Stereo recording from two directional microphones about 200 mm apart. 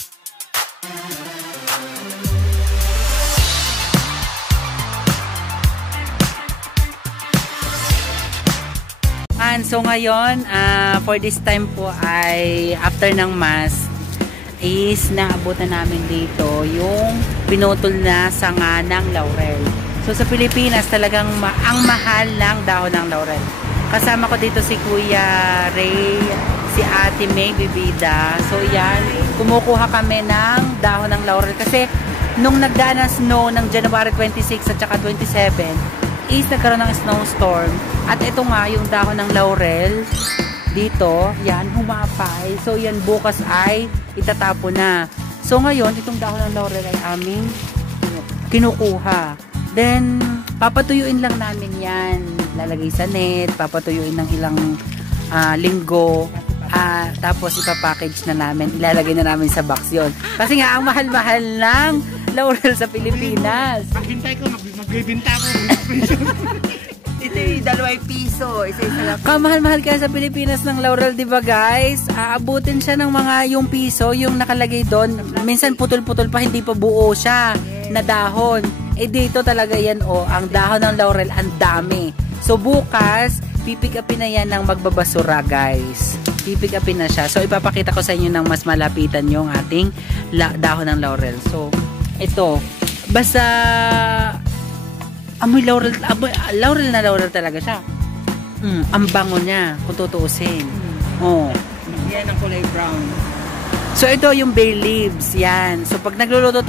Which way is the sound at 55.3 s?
10° left (ahead or behind).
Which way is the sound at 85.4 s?
15° left (ahead or behind).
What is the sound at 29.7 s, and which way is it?
Speech, 15° left (ahead or behind).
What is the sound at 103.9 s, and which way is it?
Speech, 10° left (ahead or behind).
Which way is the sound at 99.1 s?
10° left (ahead or behind).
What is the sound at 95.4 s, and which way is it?
Speech, centre (ahead or behind).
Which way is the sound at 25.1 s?
10° left (ahead or behind).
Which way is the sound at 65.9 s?
45° right (ahead or behind).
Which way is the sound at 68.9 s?
15° left (ahead or behind).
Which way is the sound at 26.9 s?
10° left (ahead or behind).